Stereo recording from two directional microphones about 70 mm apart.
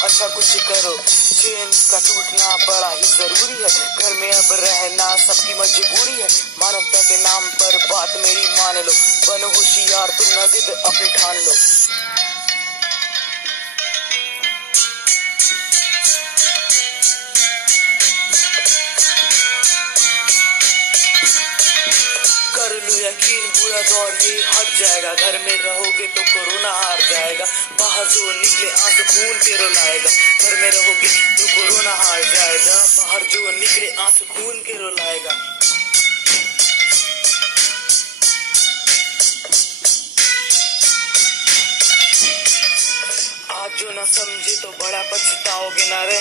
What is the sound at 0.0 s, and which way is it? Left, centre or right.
Music, left.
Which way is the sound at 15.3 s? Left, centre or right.
Left.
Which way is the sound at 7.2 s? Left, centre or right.
Left.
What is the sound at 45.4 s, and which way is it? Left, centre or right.
Music, left.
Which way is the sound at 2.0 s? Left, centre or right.
Left.